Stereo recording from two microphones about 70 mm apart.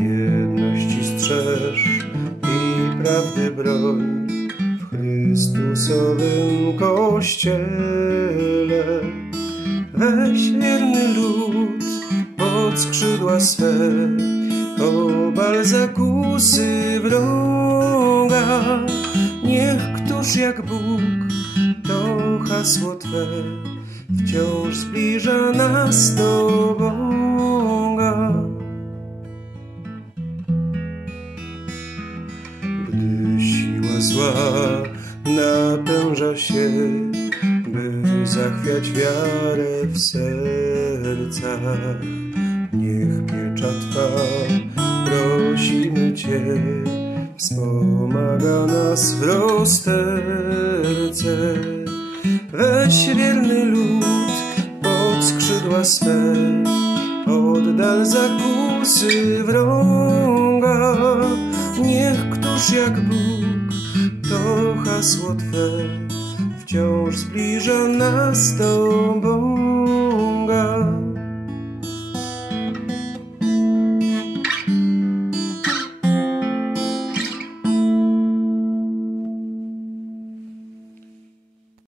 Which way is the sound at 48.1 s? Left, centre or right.
Left.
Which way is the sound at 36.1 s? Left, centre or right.
Left.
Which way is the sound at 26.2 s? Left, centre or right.
Left.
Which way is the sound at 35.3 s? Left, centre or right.
Left.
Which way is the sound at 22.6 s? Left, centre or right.
Left.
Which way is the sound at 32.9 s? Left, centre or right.
Left.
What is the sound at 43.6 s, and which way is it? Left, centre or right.
Music, left.